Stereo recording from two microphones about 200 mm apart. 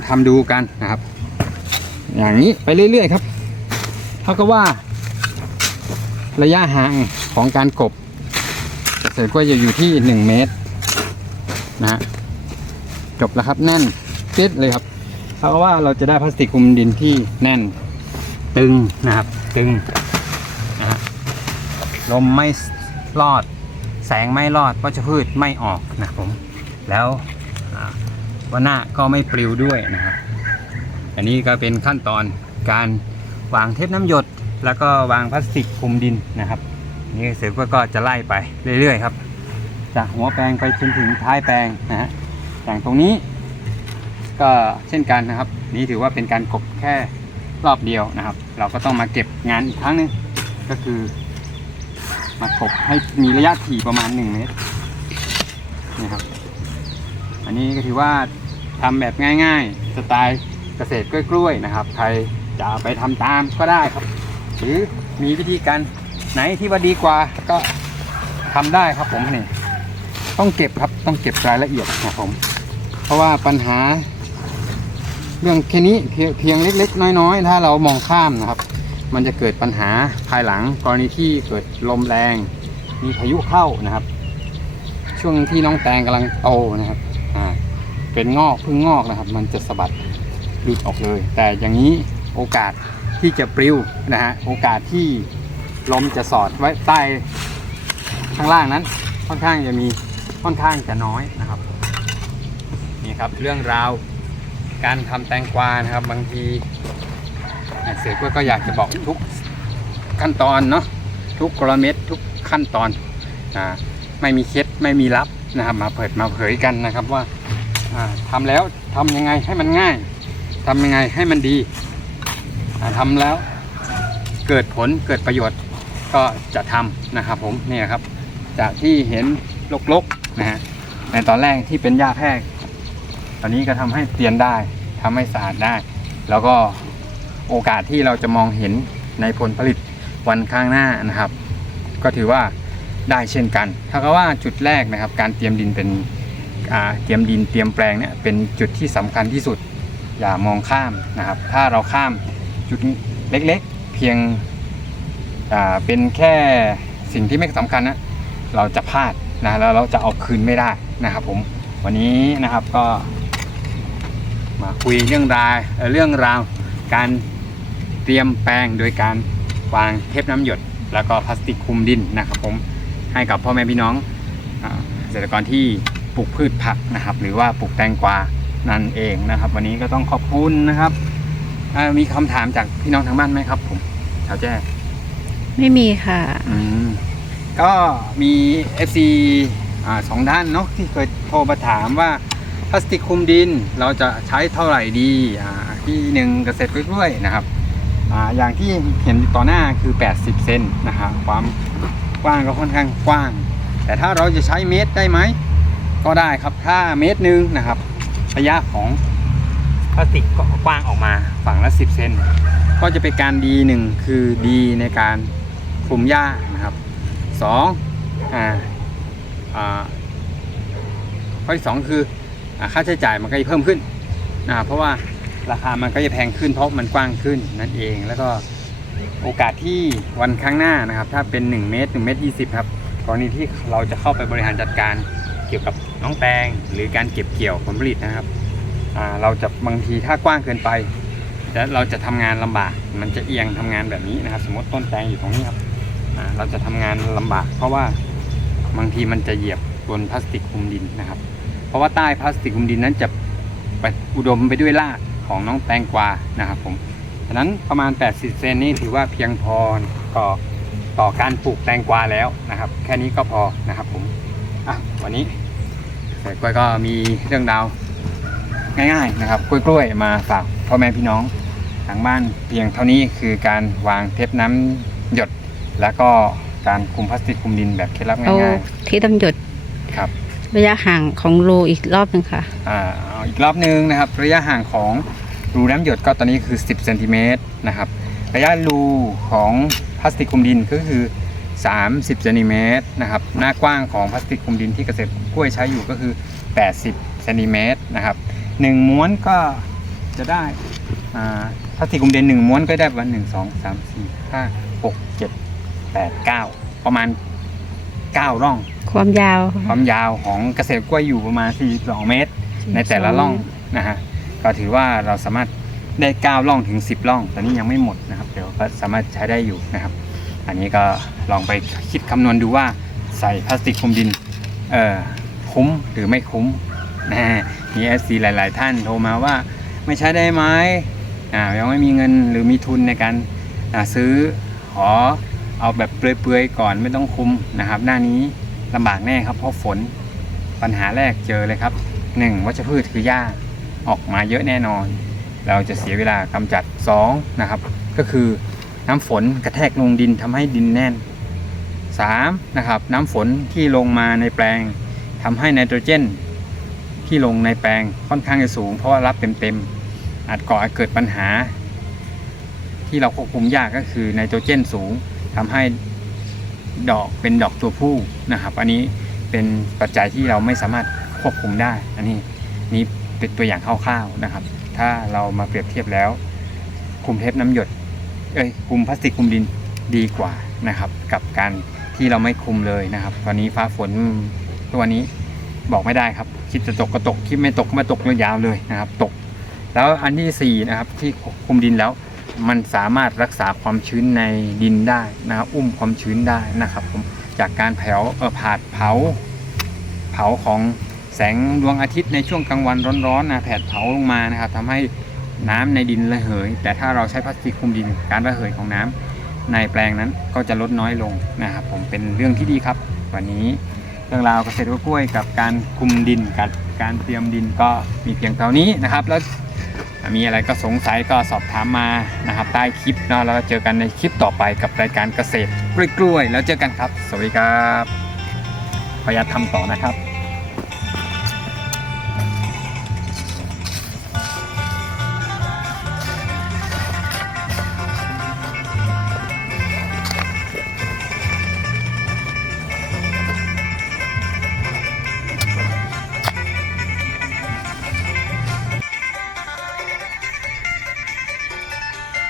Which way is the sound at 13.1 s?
15° right (ahead or behind).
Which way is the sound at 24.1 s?
15° right (ahead or behind).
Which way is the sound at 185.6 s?
5° right (ahead or behind).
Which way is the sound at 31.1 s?
30° right (ahead or behind).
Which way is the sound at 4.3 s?
25° right (ahead or behind).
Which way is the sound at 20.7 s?
30° right (ahead or behind).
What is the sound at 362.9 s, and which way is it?
Speech, centre (ahead or behind).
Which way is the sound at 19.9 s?
5° right (ahead or behind).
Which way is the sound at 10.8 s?
10° right (ahead or behind).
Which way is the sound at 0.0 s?
15° left (ahead or behind).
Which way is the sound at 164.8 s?
Centre (ahead or behind).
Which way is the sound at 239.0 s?
5° right (ahead or behind).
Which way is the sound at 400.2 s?
Centre (ahead or behind).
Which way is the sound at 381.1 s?
Centre (ahead or behind).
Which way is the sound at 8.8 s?
10° right (ahead or behind).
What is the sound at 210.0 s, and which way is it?
Speech, 5° left (ahead or behind).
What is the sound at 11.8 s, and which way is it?
Speech, 20° right (ahead or behind).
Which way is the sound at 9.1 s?
20° right (ahead or behind).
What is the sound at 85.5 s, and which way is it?
Speech, 25° right (ahead or behind).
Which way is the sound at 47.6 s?
Centre (ahead or behind).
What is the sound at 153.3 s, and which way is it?
Speech, centre (ahead or behind).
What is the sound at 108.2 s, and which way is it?
Speech, centre (ahead or behind).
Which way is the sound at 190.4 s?
Centre (ahead or behind).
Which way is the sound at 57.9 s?
Centre (ahead or behind).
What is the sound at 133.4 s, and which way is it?
A man's voice, centre (ahead or behind).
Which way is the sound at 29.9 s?
55° right (ahead or behind).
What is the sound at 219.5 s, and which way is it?
Speech, centre (ahead or behind).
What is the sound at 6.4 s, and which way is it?
Speech, 35° right (ahead or behind).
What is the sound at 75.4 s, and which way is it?
Speech, 20° right (ahead or behind).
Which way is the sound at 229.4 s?
Centre (ahead or behind).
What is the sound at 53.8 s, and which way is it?
Speech, centre (ahead or behind).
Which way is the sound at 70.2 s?
Centre (ahead or behind).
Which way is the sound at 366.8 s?
5° right (ahead or behind).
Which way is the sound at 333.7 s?
Centre (ahead or behind).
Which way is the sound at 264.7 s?
5° right (ahead or behind).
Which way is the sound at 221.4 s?
5° left (ahead or behind).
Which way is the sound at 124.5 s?
Centre (ahead or behind).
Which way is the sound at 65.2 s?
10° right (ahead or behind).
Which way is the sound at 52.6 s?
35° right (ahead or behind).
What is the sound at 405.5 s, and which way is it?
Speech, 5° right (ahead or behind).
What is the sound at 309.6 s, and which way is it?
Speech, centre (ahead or behind).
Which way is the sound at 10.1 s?
35° right (ahead or behind).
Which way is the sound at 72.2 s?
15° right (ahead or behind).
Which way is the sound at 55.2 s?
Centre (ahead or behind).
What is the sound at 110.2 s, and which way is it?
Speech, centre (ahead or behind).